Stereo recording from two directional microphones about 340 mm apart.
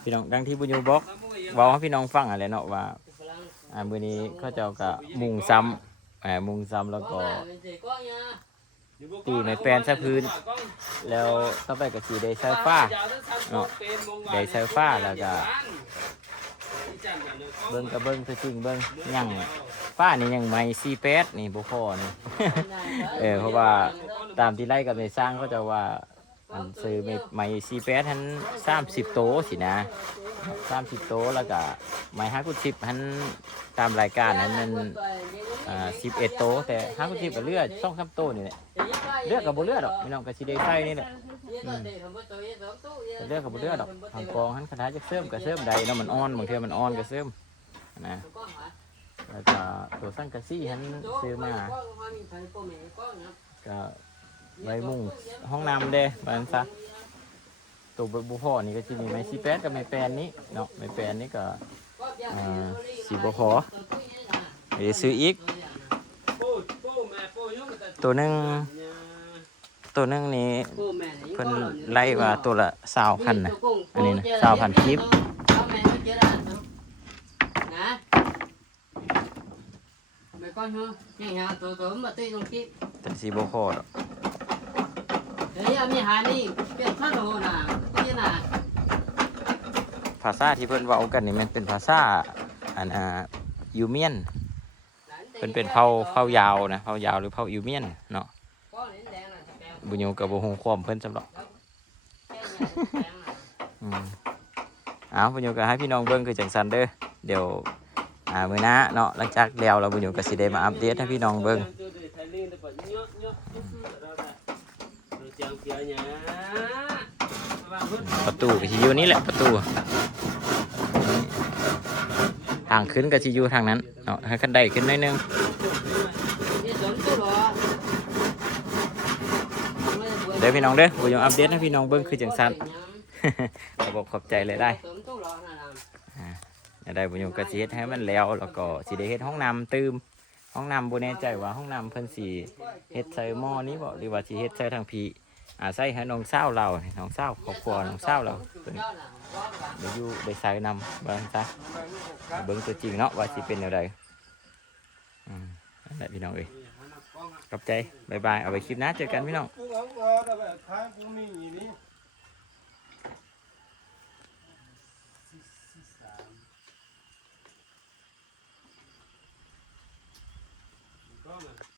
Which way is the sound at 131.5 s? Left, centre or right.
Centre.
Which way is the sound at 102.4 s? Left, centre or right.
Centre.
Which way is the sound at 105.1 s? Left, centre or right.
Centre.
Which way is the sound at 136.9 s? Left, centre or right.
Centre.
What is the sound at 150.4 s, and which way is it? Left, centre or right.
Speech, centre.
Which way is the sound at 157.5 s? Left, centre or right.
Centre.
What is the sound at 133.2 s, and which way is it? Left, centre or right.
Speech, centre.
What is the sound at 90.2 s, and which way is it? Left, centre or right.
Speech, centre.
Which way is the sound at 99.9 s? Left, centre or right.
Centre.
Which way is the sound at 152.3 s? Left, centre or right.
Centre.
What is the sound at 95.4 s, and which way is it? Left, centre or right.
Speech, centre.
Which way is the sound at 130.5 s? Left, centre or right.
Centre.